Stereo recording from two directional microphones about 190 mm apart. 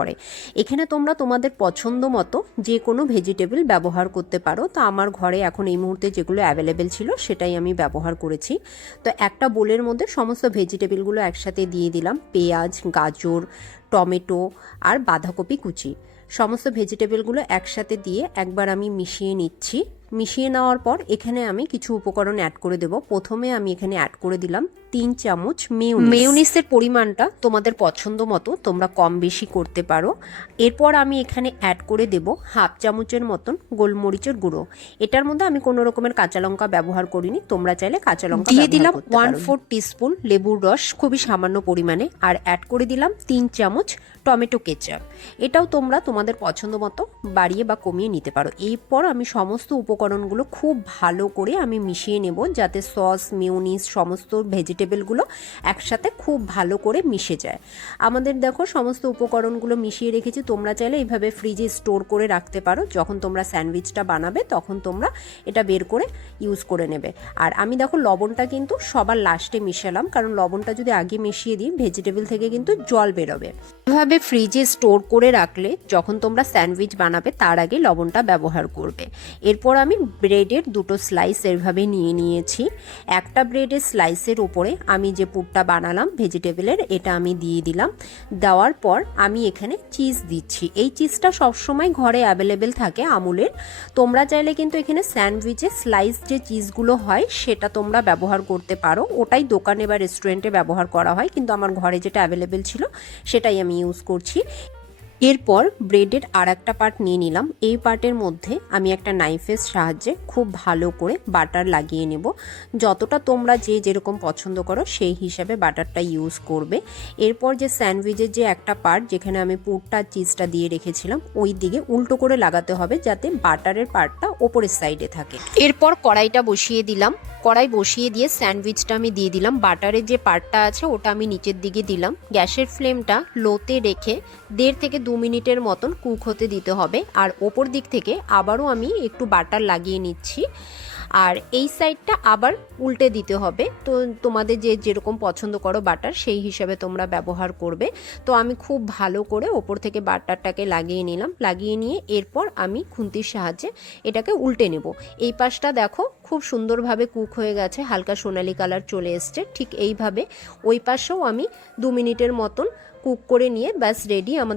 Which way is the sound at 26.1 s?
45° left (ahead or behind).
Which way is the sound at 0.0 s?
30° left (ahead or behind).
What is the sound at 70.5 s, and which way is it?
Speech, 25° left (ahead or behind).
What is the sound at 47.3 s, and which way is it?
A woman's voice, 35° left (ahead or behind).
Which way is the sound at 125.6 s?
45° left (ahead or behind).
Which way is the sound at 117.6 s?
30° left (ahead or behind).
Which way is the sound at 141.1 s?
25° left (ahead or behind).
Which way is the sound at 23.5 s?
25° left (ahead or behind).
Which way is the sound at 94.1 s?
30° left (ahead or behind).